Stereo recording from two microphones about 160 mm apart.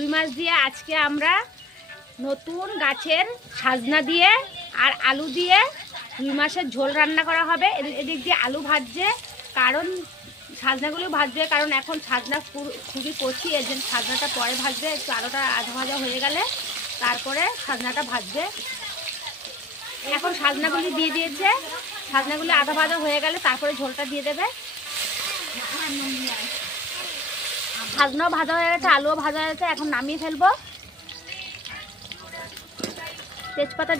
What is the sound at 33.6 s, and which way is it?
Speech, 10° left (ahead or behind).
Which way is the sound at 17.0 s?
15° left (ahead or behind).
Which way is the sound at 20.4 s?
10° left (ahead or behind).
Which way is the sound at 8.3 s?
15° left (ahead or behind).